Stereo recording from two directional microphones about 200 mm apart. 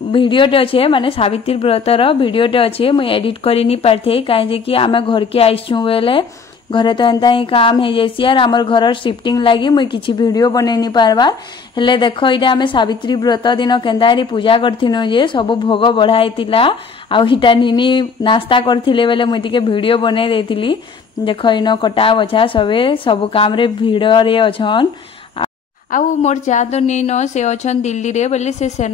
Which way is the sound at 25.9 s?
40° left (ahead or behind).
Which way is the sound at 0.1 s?
25° left (ahead or behind).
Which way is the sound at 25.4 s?
25° left (ahead or behind).